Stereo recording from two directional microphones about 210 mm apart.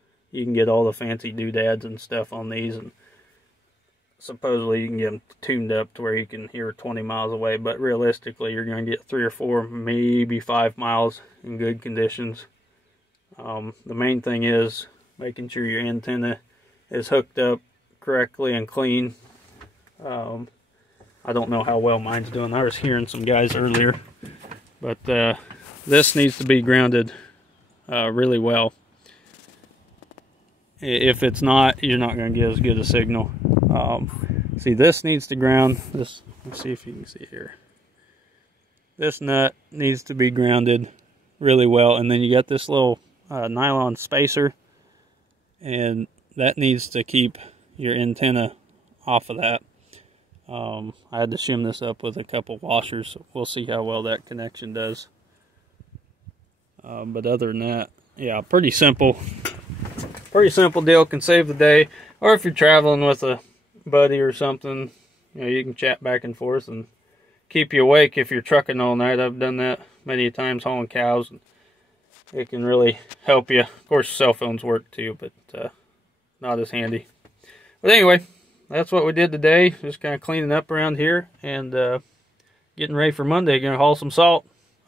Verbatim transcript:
You can get all the fancy doodads and stuff on these, and supposedly you can get them tuned up to where you can hear twenty miles away, but realistically you're going to get three or four, maybe five miles in good conditions. Um, the main thing is making sure your antenna is hooked up correctly and clean. Um, I don't know how well mine's doing. I was hearing some guys earlier, but uh, this needs to be grounded uh, really well. If it's not, you're not going to get as good a signal. Um, see, this needs to ground. This, let's see if you can see here. This nut needs to be grounded really well, and then you got this little uh, nylon spacer, and that needs to keep your antenna off of that. Um, I had to shim this up with a couple washers, so we'll see how well that connection does. Uh, but other than that, yeah, pretty simple. Pretty simple deal, can save the day. Or if you're traveling with a buddy or something, you know, you can chat back and forth and keep you awake if you're trucking all night. I've done that many times hauling cows, and it can really help you. Of course, cell phones work too, but uh, not as handy. But anyway, that's what we did today. Just kind of cleaning up around here and uh, getting ready for Monday. Gonna haul some salt.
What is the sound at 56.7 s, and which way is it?
Speech, 40° right (ahead or behind).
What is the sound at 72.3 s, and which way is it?
Speech, 10° left (ahead or behind).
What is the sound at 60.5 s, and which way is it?
Speech, 10° left (ahead or behind).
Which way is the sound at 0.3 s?
15° left (ahead or behind).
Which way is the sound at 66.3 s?
15° left (ahead or behind).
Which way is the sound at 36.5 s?
5° right (ahead or behind).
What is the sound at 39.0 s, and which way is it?
Speech, 10° right (ahead or behind).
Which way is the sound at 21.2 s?
15° left (ahead or behind).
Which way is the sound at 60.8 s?
5° right (ahead or behind).